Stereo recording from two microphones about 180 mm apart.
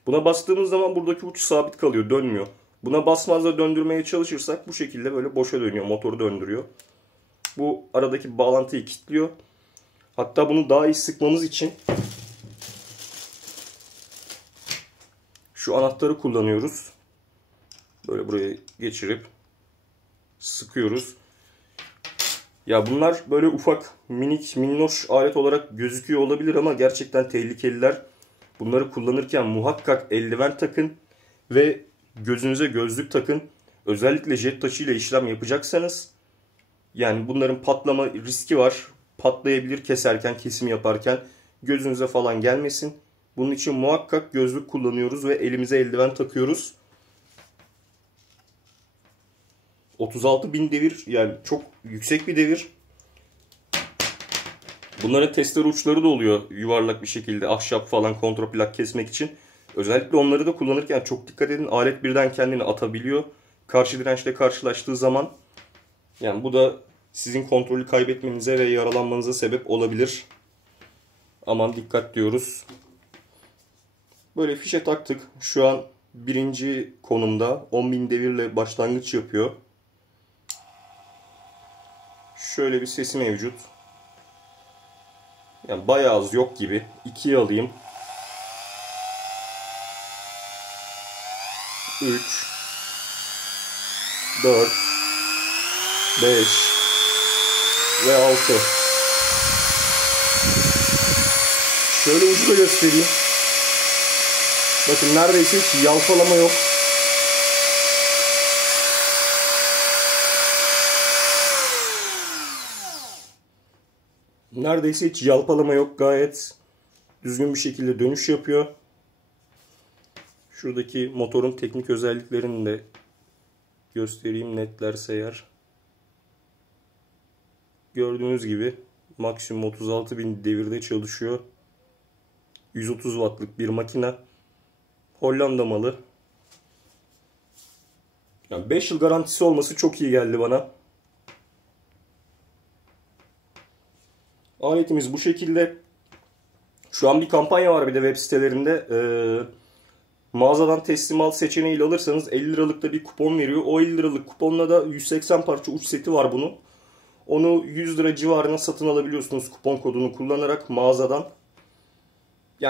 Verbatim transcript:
Buna bastığımız zaman buradaki uç sabit kalıyor, dönmüyor. Buna basmazla döndürmeye çalışırsak bu şekilde böyle boşa dönüyor, motoru döndürüyor. Bu aradaki bağlantıyı kilitliyor. Hatta bunu daha iyi sıkmamız için şu anahtarı kullanıyoruz. Böyle buraya geçirip sıkıyoruz. Ya bunlar böyle ufak, minik, minnoş alet olarak gözüküyor olabilir ama gerçekten tehlikeliler. Bunları kullanırken muhakkak eldiven takın ve gözünüze gözlük takın. Özellikle jet taşıyla işlem yapacaksanız, yani bunların patlama riski var. Patlayabilir keserken, kesim yaparken gözünüze falan gelmesin. Bunun için muhakkak gözlük kullanıyoruz ve elimize eldiven takıyoruz. otuz altı bin devir, yani çok yüksek bir devir. Bunların testere uçları da oluyor yuvarlak bir şekilde, ahşap falan kontraplak kesmek için. Özellikle onları da kullanırken çok dikkat edin. Alet birden kendini atabiliyor. Karşı dirençle karşılaştığı zaman, yani bu da sizin kontrolü kaybetmenize ve yaralanmanıza sebep olabilir. Aman dikkat diyoruz. Böyle fişe taktık. Şu an birinci konumda on bin devirle başlangıç yapıyor. Şöyle bir sesi mevcut. Yani bayağı az, yok gibi. ikiye alayım. üç, dört, beş ve altı. Şöyle ucu da göstereyim. Bakın neredeyse hiç yalpalama yok. Neredeyse hiç yalpalama yok. Gayet düzgün bir şekilde dönüş yapıyor. Şuradaki motorun teknik özelliklerini de göstereyim netlerse eğer. Gördüğünüz gibi maksimum otuz altı bin devirde çalışıyor. yüz otuz wattlık bir makine. Hollanda malı. Yani beş yıl garantisi olması çok iyi geldi bana. Aletimiz bu şekilde. Şu an bir kampanya var bir de web sitelerinde. Ee, mağazadan teslim al seçeneğiyle alırsanız elli liralık da bir kupon veriyor. O elli liralık kuponla da yüz seksen parça uç seti var bunun. Onu yüz lira civarına satın alabiliyorsunuz kupon kodunu kullanarak mağazadan.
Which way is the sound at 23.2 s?
15° right (ahead or behind).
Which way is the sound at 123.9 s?
20° right (ahead or behind).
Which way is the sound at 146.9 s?
25° right (ahead or behind).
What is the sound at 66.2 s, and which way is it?
Speech, 25° right (ahead or behind).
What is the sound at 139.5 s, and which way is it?
Speech, 20° right (ahead or behind).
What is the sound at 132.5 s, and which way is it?
Speech, 15° right (ahead or behind).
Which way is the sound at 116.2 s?
15° right (ahead or behind).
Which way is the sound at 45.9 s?
25° left (ahead or behind).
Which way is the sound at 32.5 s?
10° right (ahead or behind).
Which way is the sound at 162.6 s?
25° right (ahead or behind).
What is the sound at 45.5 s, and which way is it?
Speech, 10° left (ahead or behind).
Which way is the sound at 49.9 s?
35° right (ahead or behind).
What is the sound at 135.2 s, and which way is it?
Speech, 15° right (ahead or behind).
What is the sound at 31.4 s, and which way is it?
Speech, 25° left (ahead or behind).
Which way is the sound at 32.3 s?
5° left (ahead or behind).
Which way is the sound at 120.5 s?
20° right (ahead or behind).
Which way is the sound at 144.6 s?
25° right (ahead or behind).